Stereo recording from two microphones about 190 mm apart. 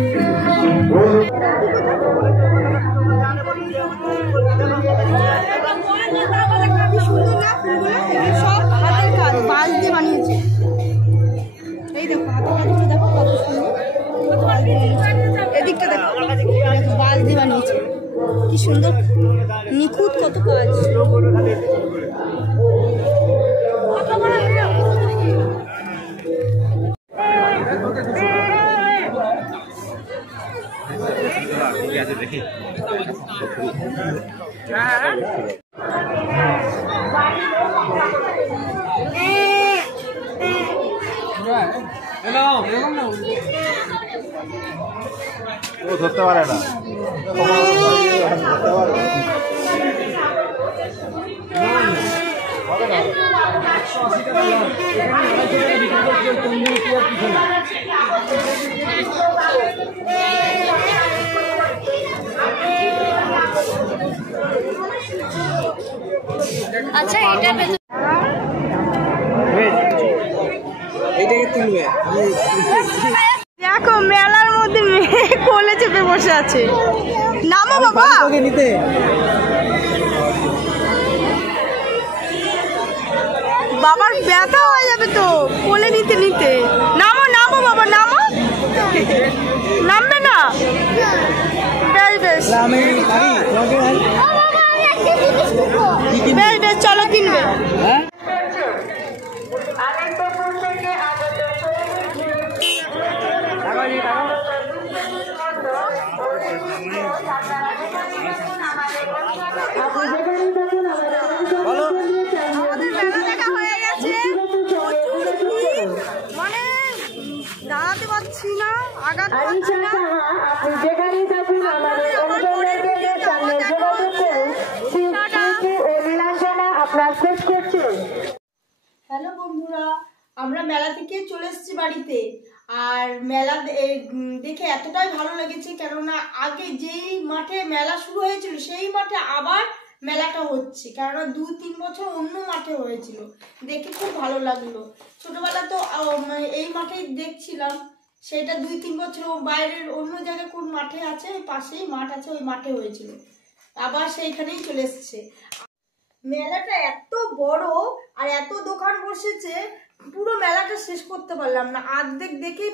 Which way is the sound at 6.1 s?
45° right (ahead or behind).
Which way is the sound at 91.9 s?
10° left (ahead or behind).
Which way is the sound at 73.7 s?
10° left (ahead or behind).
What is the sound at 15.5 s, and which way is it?
Chatter, 50° left (ahead or behind).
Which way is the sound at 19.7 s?
70° left (ahead or behind).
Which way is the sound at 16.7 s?
45° left (ahead or behind).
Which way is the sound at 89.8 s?
10° left (ahead or behind).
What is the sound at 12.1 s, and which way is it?
Music, 30° left (ahead or behind).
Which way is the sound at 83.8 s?
15° left (ahead or behind).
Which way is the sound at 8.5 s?
30° left (ahead or behind).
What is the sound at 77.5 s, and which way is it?
A woman's voice, 20° left (ahead or behind).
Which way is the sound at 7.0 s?
40° left (ahead or behind).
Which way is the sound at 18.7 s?
75° left (ahead or behind).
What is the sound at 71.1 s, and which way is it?
Speech, 30° right (ahead or behind).